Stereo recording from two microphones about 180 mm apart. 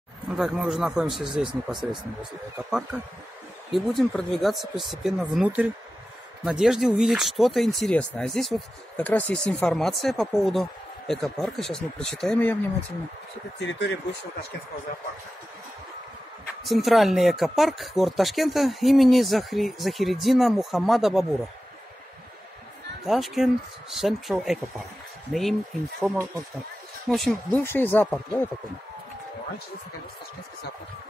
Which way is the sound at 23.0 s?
Centre (ahead or behind).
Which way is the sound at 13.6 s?
70° left (ahead or behind).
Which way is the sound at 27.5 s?
10° left (ahead or behind).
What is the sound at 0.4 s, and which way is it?
Speech, centre (ahead or behind).